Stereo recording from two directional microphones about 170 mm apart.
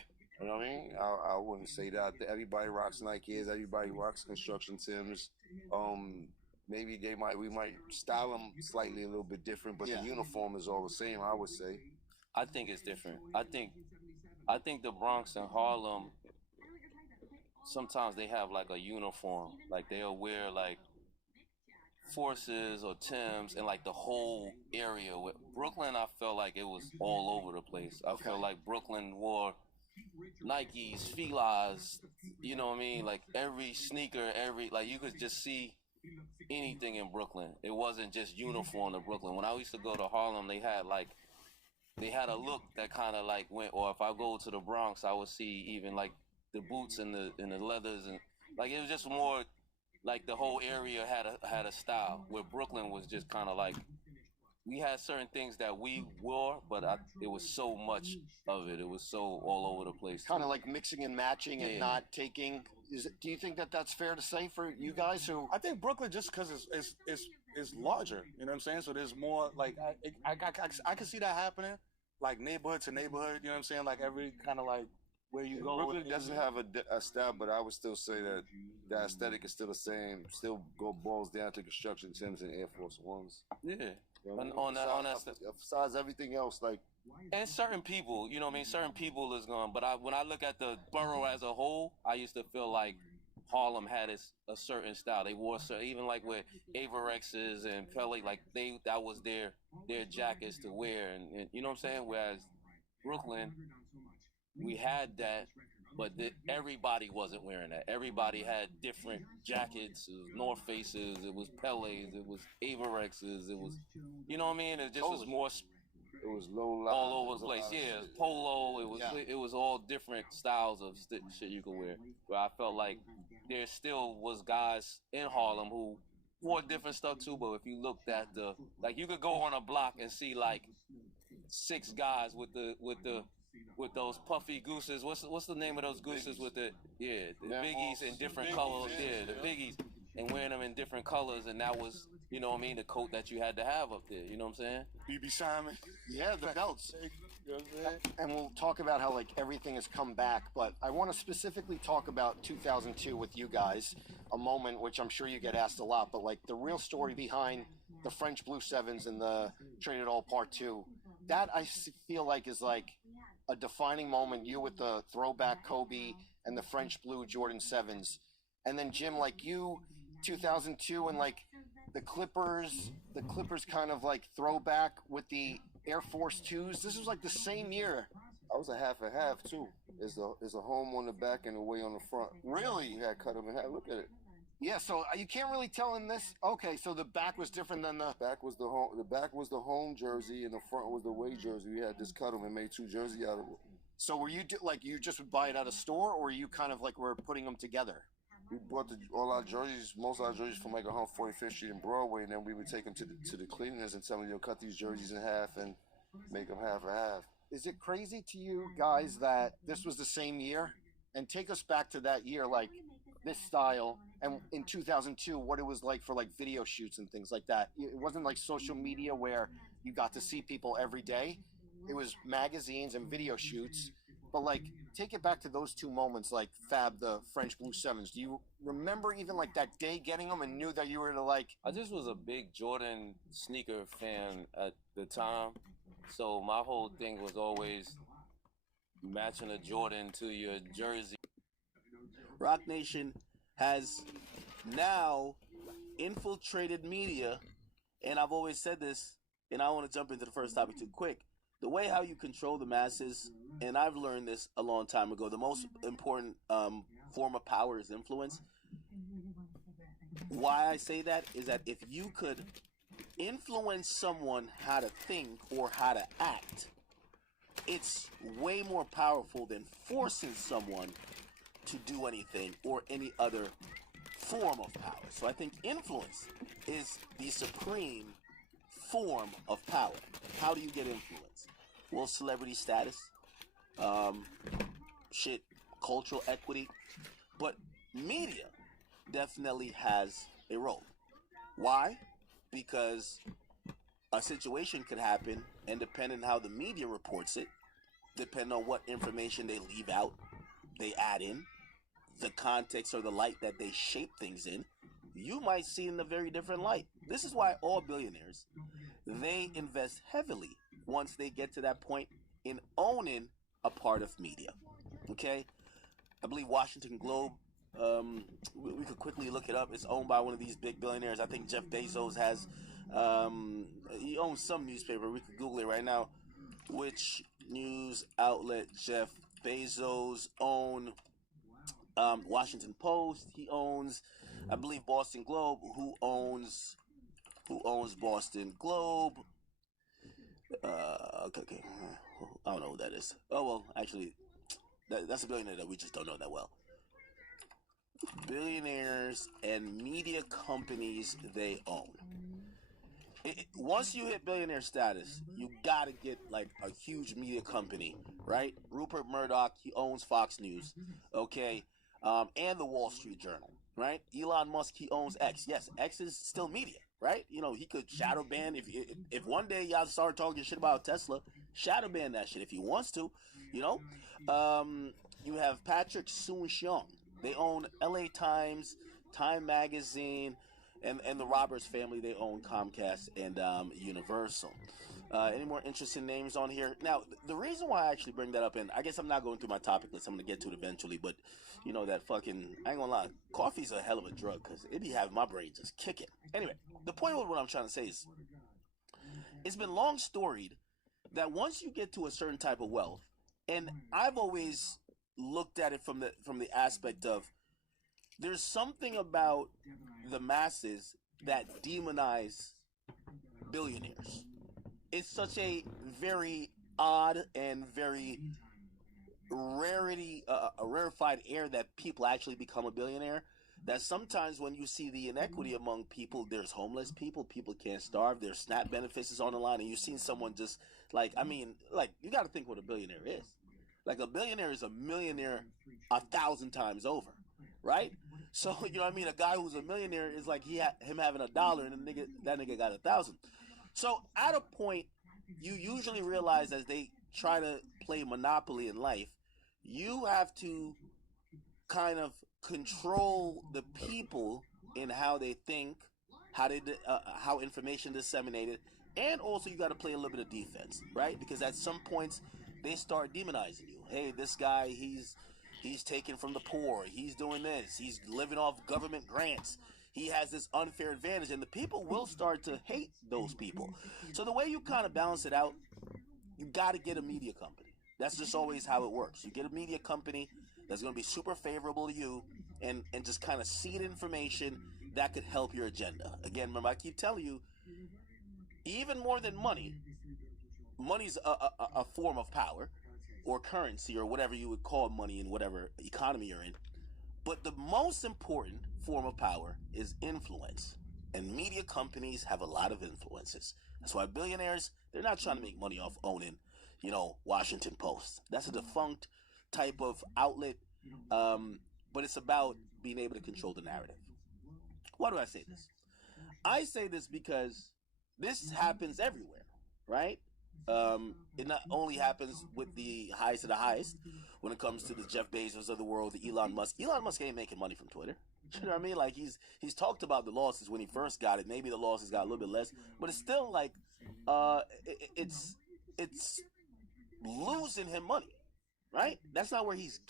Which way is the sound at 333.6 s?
25° right (ahead or behind).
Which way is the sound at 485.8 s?
45° right (ahead or behind).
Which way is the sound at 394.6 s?
25° right (ahead or behind).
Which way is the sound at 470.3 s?
45° right (ahead or behind).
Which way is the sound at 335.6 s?
25° right (ahead or behind).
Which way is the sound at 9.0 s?
40° right (ahead or behind).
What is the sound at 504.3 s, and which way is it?
A man's voice, 30° right (ahead or behind).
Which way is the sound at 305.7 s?
25° right (ahead or behind).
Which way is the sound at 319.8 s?
45° right (ahead or behind).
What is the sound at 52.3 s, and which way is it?
Speech, 40° right (ahead or behind).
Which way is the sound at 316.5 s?
45° right (ahead or behind).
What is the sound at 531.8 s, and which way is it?
Speech, 45° right (ahead or behind).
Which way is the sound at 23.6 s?
30° right (ahead or behind).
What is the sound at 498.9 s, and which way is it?
A man's voice, 30° right (ahead or behind).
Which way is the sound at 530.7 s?
30° right (ahead or behind).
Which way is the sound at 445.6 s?
25° right (ahead or behind).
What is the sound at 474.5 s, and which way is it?
Speech, 30° right (ahead or behind).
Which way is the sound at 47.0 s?
30° right (ahead or behind).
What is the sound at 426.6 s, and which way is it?
Speech, 45° right (ahead or behind).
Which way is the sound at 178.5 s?
25° right (ahead or behind).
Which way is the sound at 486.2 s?
30° right (ahead or behind).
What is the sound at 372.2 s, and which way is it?
Speech, 45° right (ahead or behind).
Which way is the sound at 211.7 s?
30° right (ahead or behind).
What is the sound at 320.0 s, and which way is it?
Speech, 30° right (ahead or behind).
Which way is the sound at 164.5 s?
25° right (ahead or behind).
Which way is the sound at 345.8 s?
30° right (ahead or behind).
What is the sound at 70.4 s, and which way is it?
A man's voice, 30° right (ahead or behind).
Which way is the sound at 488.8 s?
30° right (ahead or behind).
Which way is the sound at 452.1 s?
25° right (ahead or behind).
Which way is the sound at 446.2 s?
30° right (ahead or behind).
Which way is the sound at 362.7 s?
50° right (ahead or behind).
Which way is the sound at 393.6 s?
40° right (ahead or behind).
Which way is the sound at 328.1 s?
30° right (ahead or behind).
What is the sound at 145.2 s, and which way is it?
Speech, 25° right (ahead or behind).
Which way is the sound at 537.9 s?
45° right (ahead or behind).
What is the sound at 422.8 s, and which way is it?
A man's voice, 25° right (ahead or behind).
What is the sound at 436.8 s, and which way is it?
Speech, 45° right (ahead or behind).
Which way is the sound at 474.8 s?
40° right (ahead or behind).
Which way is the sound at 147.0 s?
45° right (ahead or behind).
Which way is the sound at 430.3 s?
50° right (ahead or behind).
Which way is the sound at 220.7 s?
45° right (ahead or behind).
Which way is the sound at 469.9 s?
35° right (ahead or behind).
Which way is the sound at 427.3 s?
30° right (ahead or behind).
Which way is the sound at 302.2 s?
45° right (ahead or behind).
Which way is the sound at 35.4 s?
40° right (ahead or behind).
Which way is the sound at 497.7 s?
45° right (ahead or behind).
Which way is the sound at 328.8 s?
25° right (ahead or behind).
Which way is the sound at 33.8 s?
30° right (ahead or behind).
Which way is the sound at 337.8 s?
25° right (ahead or behind).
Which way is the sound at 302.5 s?
30° right (ahead or behind).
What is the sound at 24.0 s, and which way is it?
Speech, 45° right (ahead or behind).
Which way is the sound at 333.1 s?
40° right (ahead or behind).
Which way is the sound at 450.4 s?
45° right (ahead or behind).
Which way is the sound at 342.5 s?
40° right (ahead or behind).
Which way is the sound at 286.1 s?
35° right (ahead or behind).